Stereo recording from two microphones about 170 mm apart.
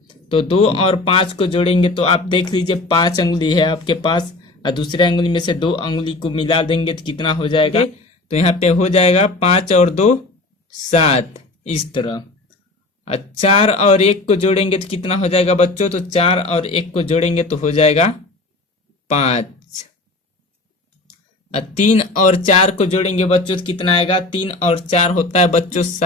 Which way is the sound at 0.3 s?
35° left (ahead or behind).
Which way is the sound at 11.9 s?
25° left (ahead or behind).